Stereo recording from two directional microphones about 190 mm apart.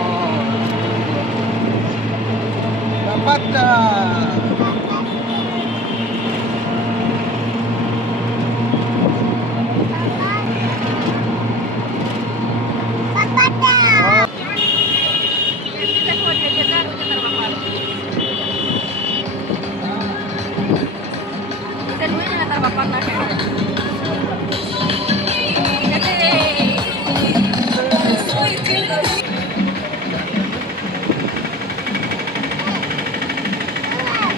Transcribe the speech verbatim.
Dapat na.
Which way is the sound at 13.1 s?
20° right (ahead or behind).